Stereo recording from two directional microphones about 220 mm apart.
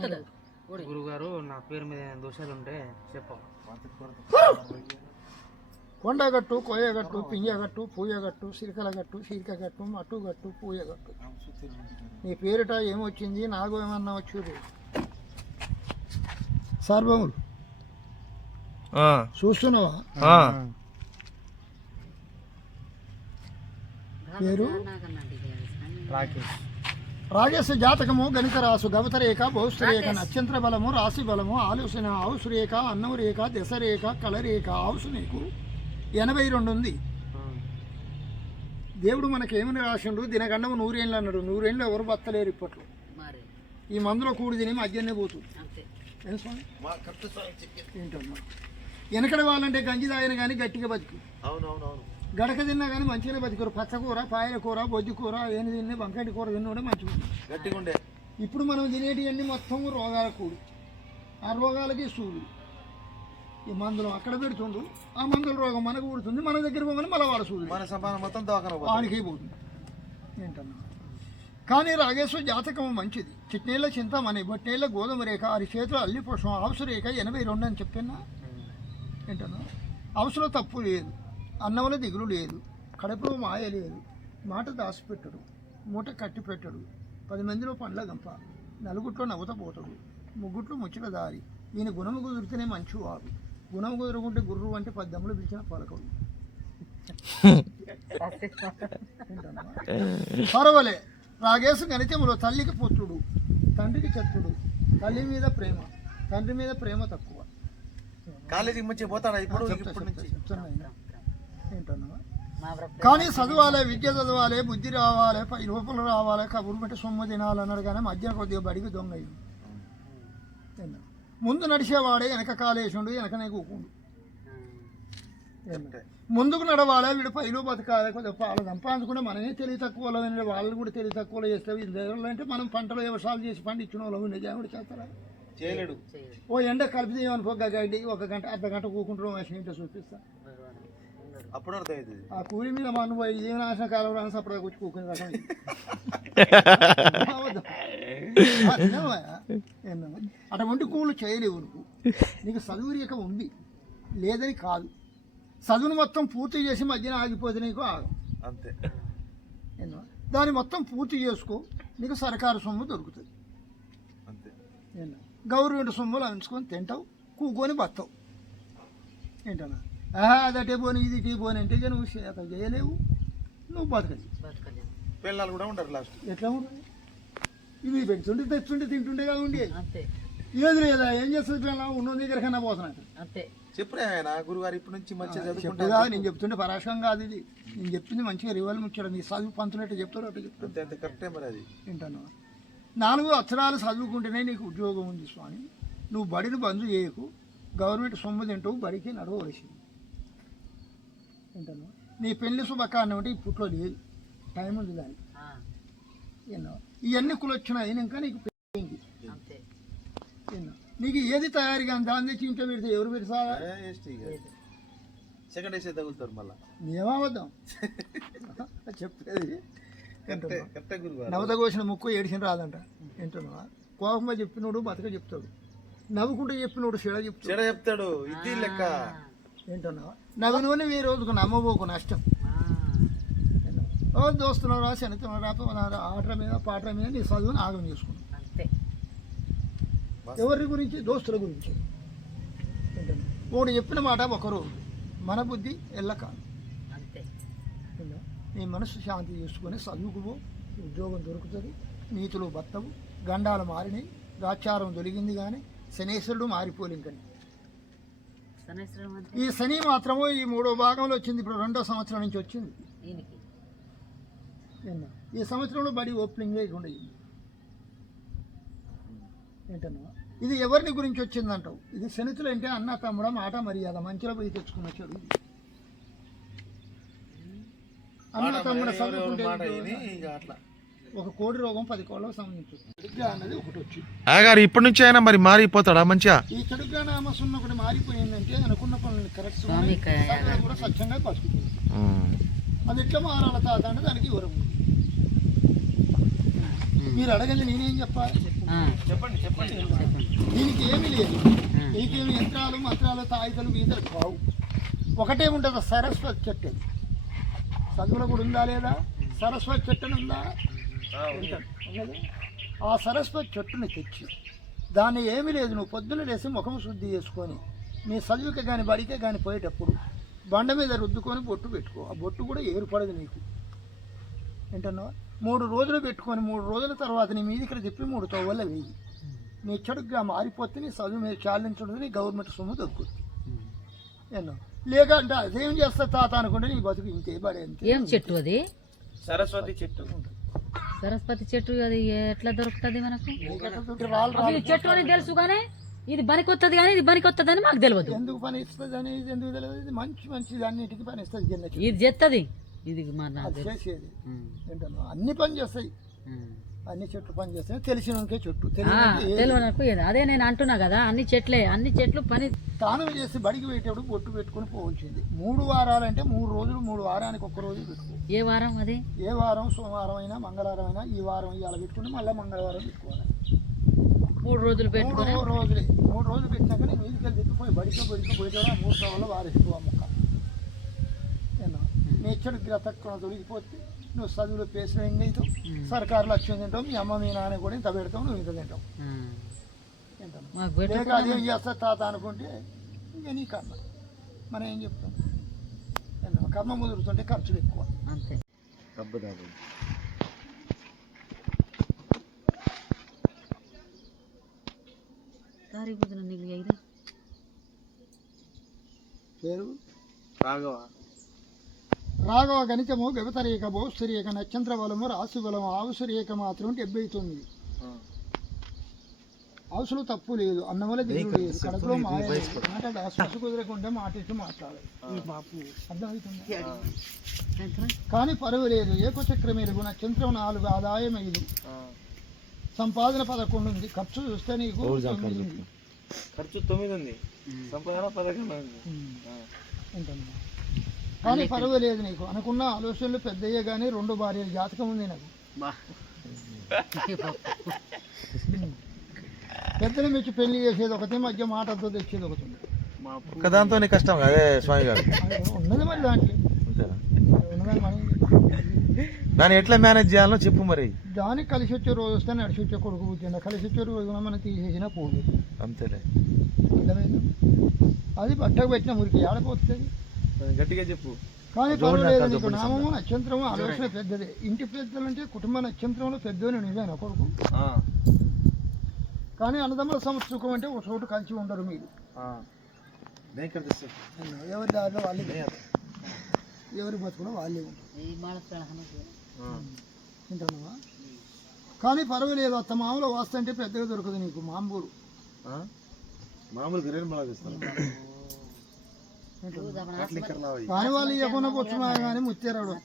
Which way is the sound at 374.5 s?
55° left (ahead or behind).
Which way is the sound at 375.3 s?
10° right (ahead or behind).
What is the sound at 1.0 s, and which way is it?
Speech, 5° right (ahead or behind).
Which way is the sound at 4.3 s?
15° left (ahead or behind).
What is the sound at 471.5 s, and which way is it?
Speech, centre (ahead or behind).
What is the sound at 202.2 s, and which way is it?
A man's voice, 10° left (ahead or behind).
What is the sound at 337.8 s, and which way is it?
Speech, 50° left (ahead or behind).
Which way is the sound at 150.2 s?
5° left (ahead or behind).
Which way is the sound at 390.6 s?
55° left (ahead or behind).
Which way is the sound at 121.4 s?
10° left (ahead or behind).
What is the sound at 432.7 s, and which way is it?
Speech, 5° left (ahead or behind).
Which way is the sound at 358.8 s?
45° left (ahead or behind).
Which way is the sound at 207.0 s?
5° left (ahead or behind).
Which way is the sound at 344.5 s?
55° left (ahead or behind).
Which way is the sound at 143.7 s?
15° left (ahead or behind).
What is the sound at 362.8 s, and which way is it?
Speech, 5° right (ahead or behind).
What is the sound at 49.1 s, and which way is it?
A man's voice, centre (ahead or behind).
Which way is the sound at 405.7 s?
45° right (ahead or behind).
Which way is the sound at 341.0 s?
50° left (ahead or behind).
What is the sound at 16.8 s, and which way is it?
Speech, 35° left (ahead or behind).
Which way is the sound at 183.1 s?
5° right (ahead or behind).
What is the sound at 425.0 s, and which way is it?
Speech, 10° left (ahead or behind).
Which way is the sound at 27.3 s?
15° left (ahead or behind).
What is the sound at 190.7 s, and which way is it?
Speech, centre (ahead or behind).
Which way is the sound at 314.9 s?
10° right (ahead or behind).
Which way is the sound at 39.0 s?
5° left (ahead or behind).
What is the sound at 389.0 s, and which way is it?
Speech, 50° left (ahead or behind).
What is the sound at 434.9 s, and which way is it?
Speech, 25° right (ahead or behind).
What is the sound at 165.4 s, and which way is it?
A man's voice, 10° left (ahead or behind).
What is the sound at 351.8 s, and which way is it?
Speech, 50° left (ahead or behind).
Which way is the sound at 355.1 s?
5° right (ahead or behind).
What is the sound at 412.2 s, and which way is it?
Speech, centre (ahead or behind).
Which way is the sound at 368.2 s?
55° left (ahead or behind).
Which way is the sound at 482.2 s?
15° left (ahead or behind).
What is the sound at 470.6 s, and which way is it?
Speech, 20° left (ahead or behind).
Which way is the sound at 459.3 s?
15° right (ahead or behind).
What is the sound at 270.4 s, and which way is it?
Speech, 10° left (ahead or behind).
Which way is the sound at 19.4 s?
45° left (ahead or behind).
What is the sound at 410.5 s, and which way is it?
Speech, 10° left (ahead or behind).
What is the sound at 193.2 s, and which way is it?
A man's voice, 5° left (ahead or behind).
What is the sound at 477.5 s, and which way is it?
Speech, 25° left (ahead or behind).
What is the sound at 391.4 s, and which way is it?
A man's voice, 5° right (ahead or behind).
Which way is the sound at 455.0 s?
15° left (ahead or behind).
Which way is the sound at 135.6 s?
Centre (ahead or behind).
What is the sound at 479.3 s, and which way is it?
Speech, 5° right (ahead or behind).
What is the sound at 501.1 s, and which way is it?
A man's voice, 10° right (ahead or behind).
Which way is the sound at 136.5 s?
15° left (ahead or behind).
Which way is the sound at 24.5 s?
40° left (ahead or behind).